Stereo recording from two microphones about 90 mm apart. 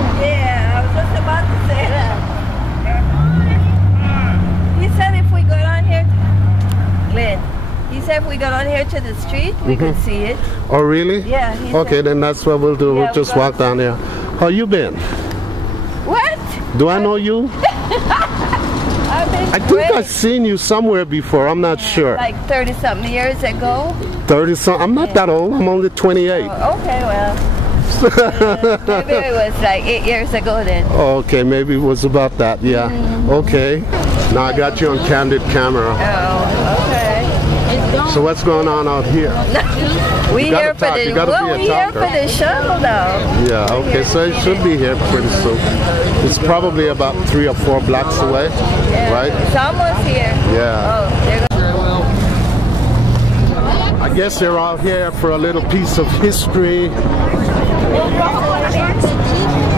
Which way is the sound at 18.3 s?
55° left (ahead or behind).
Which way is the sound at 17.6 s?
Centre (ahead or behind).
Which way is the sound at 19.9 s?
30° right (ahead or behind).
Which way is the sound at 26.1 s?
30° right (ahead or behind).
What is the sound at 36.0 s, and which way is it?
Speech, centre (ahead or behind).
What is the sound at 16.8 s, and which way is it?
Speech, 30° right (ahead or behind).